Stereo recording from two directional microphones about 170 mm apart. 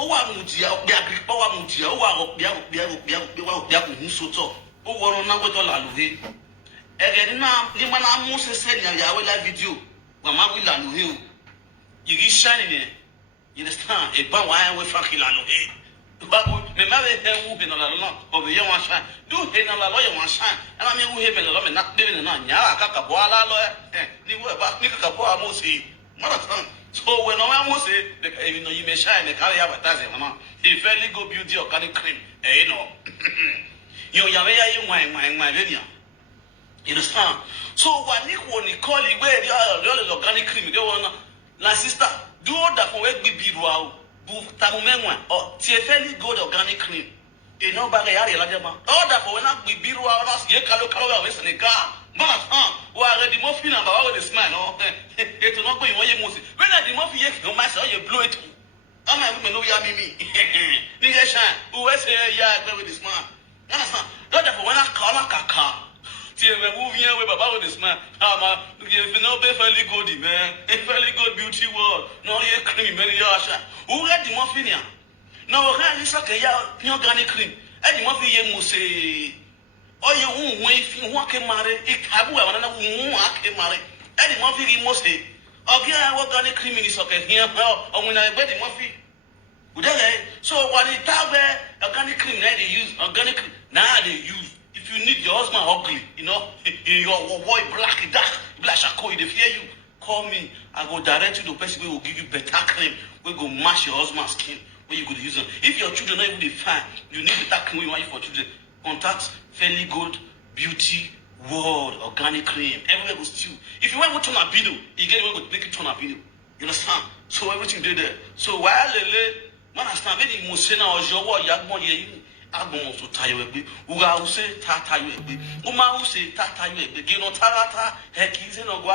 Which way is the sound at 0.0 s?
45° left (ahead or behind).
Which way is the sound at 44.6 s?
45° left (ahead or behind).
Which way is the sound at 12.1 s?
45° left (ahead or behind).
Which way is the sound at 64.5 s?
45° left (ahead or behind).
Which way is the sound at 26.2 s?
45° left (ahead or behind).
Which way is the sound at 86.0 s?
45° left (ahead or behind).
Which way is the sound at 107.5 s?
45° left (ahead or behind).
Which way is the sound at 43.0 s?
45° left (ahead or behind).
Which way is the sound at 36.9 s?
45° left (ahead or behind).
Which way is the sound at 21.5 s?
45° left (ahead or behind).